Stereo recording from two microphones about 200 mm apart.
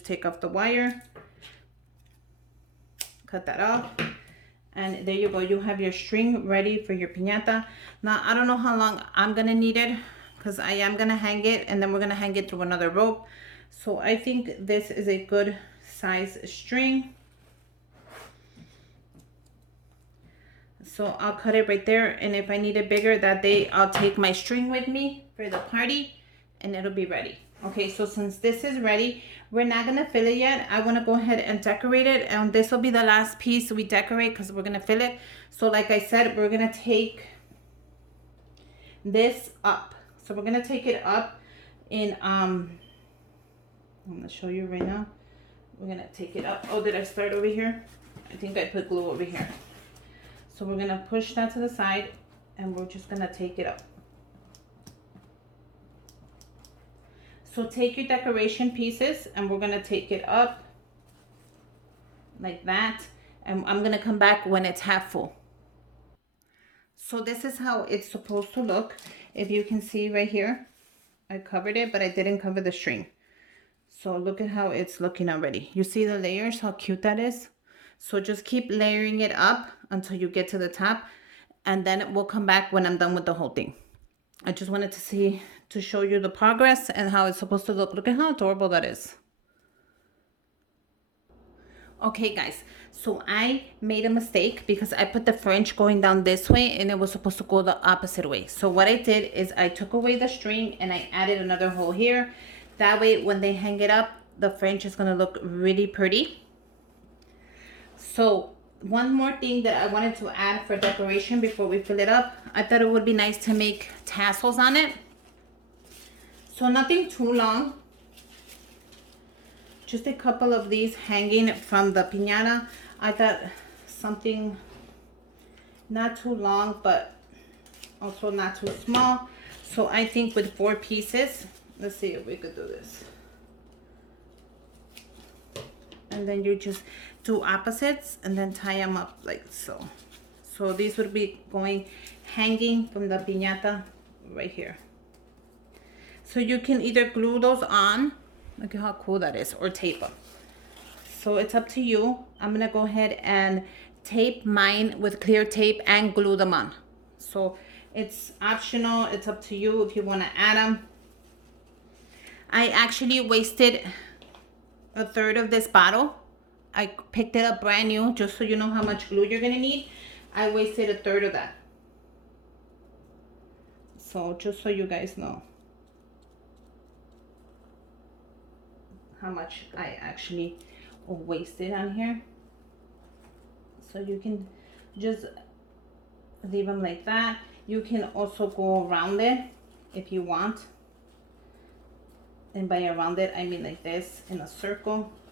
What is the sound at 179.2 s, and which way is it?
Speech, 55° right (ahead or behind).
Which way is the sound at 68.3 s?
60° right (ahead or behind).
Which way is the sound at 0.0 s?
70° right (ahead or behind).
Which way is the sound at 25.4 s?
40° right (ahead or behind).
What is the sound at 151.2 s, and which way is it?
Speech, 65° right (ahead or behind).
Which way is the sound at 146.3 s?
65° right (ahead or behind).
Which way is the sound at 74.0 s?
60° right (ahead or behind).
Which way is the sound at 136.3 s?
70° right (ahead or behind).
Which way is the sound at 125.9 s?
65° right (ahead or behind).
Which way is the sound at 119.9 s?
65° right (ahead or behind).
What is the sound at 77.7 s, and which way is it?
Speech, 70° right (ahead or behind).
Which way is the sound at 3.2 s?
70° right (ahead or behind).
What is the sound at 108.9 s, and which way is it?
Speech, 60° right (ahead or behind).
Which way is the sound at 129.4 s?
65° right (ahead or behind).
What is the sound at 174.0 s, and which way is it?
Speech, 55° right (ahead or behind).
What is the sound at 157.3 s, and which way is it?
Speech, 70° right (ahead or behind).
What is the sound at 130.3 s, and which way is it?
Speech, 65° right (ahead or behind).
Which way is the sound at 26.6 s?
70° right (ahead or behind).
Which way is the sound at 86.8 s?
55° right (ahead or behind).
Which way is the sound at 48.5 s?
50° right (ahead or behind).